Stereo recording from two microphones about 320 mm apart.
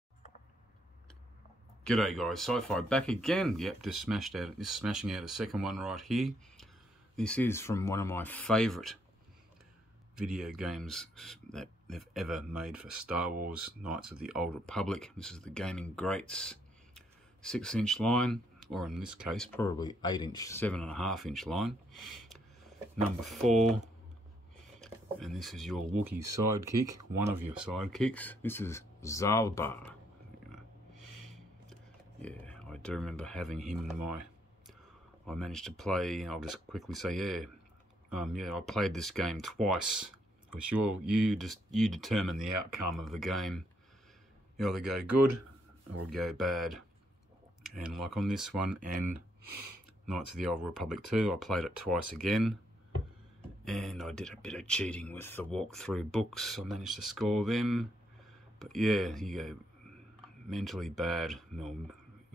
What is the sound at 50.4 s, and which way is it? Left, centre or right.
Speech, centre.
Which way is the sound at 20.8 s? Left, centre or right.
Centre.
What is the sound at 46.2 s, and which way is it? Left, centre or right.
Speech, centre.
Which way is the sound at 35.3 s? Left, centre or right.
Centre.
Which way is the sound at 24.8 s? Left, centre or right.
Centre.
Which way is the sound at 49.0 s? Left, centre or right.
Right.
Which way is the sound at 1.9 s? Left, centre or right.
Centre.